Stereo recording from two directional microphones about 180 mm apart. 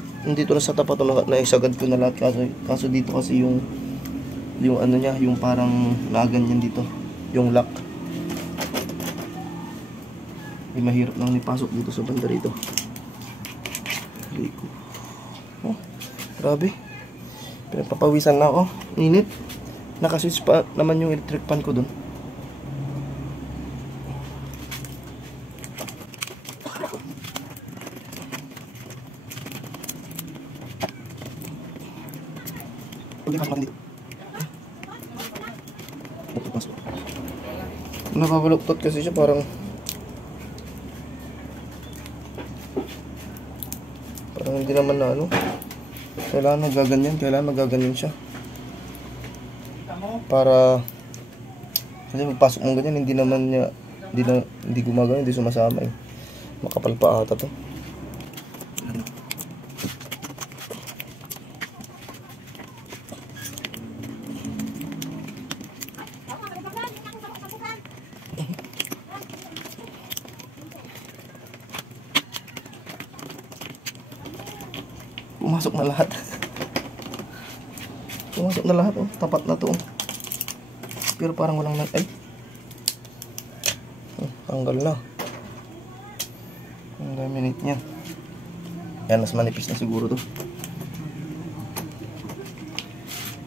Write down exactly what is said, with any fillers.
Dito na sa tapat na naisagad ko na lahat, kaso, kaso dito kasi yung yung ano niya, yung parang naganyan dito, yung lock. Ay, mahirap lang ipasok dito sa banda rito. Oh, grabe. Pinapapawisan na ako. Init. Nakaswitch pa naman yung electric fan ko dun. Nakabaluktot kasi siya, parang parang hindi naman na ano. Kailangan magaganyan, kailangan magaganyan siya para kasi magpasok ng ganyan, hindi naman niya hindi, na, hindi gumagana, hindi sumasama eh. Makapal pa ata to. Pumasok na lahat. Pumasok na lahat, oh. Tapat na to, oh. Pero parang walang nag... Ay! Oh, tanggal na. Ang laminate niya. Yan, mas manipis na siguro to.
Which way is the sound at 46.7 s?
15° left (ahead or behind).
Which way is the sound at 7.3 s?
Centre (ahead or behind).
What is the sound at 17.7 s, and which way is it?
Speech, 20° left (ahead or behind).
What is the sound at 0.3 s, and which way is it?
Speech, centre (ahead or behind).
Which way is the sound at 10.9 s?
5° right (ahead or behind).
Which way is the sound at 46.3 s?
15° left (ahead or behind).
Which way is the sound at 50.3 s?
15° left (ahead or behind).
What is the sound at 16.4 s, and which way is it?
Speech, 15° left (ahead or behind).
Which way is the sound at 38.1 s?
10° left (ahead or behind).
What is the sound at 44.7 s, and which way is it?
Speech, 15° left (ahead or behind).